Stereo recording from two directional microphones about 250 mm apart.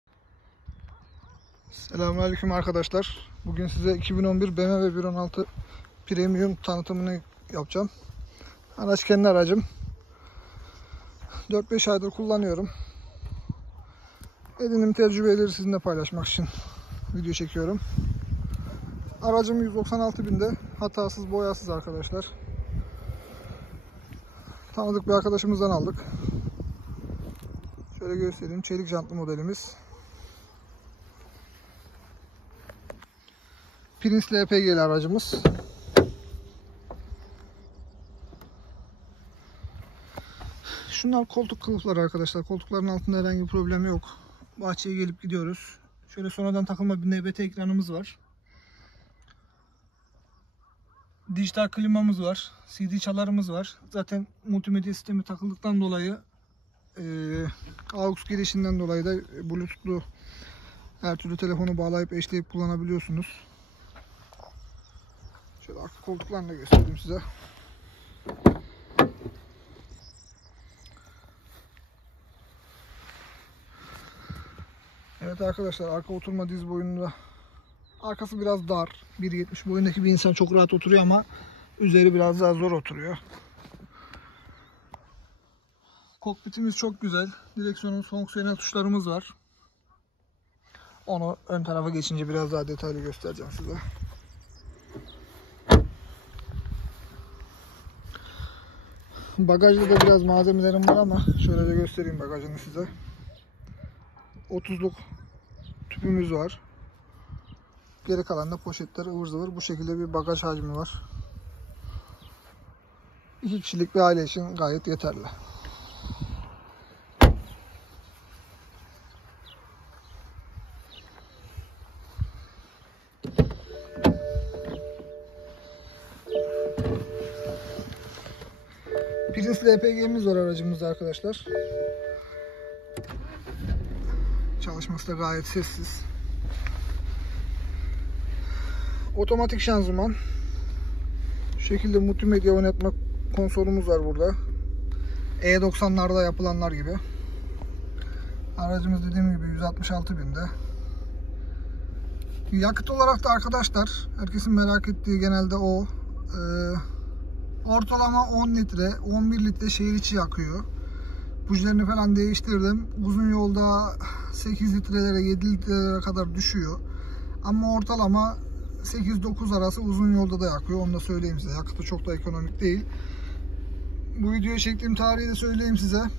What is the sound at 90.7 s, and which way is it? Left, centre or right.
Speech, centre.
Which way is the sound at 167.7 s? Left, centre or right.
Centre.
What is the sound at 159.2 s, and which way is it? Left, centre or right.
A man's voice, centre.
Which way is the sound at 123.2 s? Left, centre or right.
Right.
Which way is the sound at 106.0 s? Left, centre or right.
Centre.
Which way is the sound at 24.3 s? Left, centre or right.
Centre.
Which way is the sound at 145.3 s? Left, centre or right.
Centre.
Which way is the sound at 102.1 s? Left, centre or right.
Centre.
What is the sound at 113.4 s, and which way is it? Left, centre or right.
Speech, centre.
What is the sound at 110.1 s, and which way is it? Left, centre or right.
Speech, centre.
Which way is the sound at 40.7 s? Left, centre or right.
Centre.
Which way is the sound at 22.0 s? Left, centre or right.
Centre.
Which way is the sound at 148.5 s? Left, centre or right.
Centre.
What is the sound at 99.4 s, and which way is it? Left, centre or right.
Speech, left.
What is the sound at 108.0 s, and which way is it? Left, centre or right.
A man's voice, centre.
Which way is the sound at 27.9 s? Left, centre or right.
Centre.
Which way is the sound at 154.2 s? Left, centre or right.
Centre.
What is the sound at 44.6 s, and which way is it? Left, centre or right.
Speech, centre.